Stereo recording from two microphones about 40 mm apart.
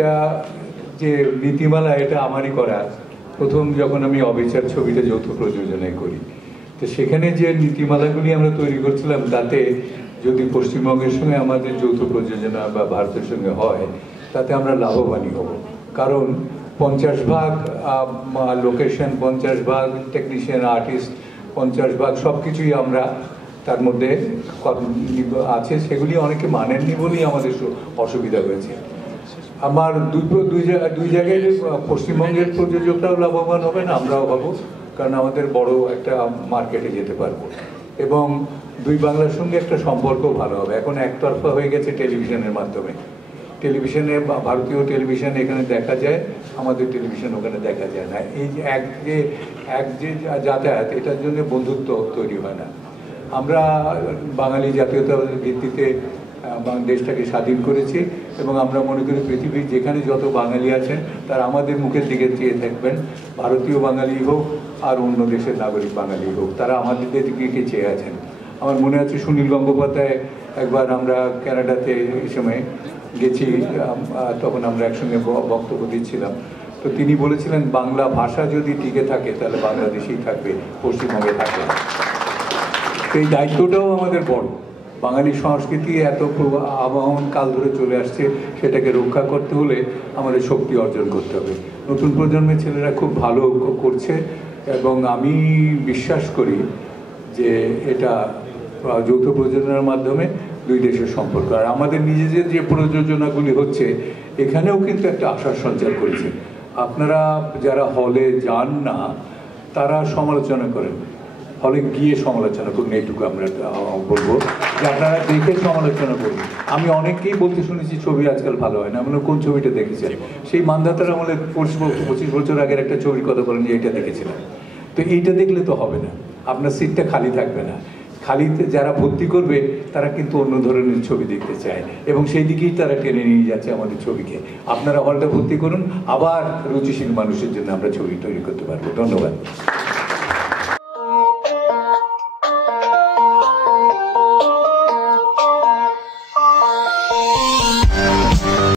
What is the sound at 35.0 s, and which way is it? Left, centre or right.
A man's voice, centre.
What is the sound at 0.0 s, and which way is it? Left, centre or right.
A man's voice, left.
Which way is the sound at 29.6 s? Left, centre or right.
Centre.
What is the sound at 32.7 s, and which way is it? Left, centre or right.
A man's voice, centre.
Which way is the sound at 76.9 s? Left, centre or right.
Centre.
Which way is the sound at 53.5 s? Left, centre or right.
Centre.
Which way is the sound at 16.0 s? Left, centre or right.
Centre.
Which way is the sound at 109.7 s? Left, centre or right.
Centre.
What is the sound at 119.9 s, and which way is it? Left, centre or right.
A man's voice, centre.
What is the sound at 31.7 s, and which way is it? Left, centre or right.
A man's voice, centre.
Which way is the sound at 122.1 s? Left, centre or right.
Centre.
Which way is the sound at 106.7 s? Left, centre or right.
Left.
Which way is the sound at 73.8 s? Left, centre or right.
Centre.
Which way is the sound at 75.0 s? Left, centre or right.
Centre.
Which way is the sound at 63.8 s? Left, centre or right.
Centre.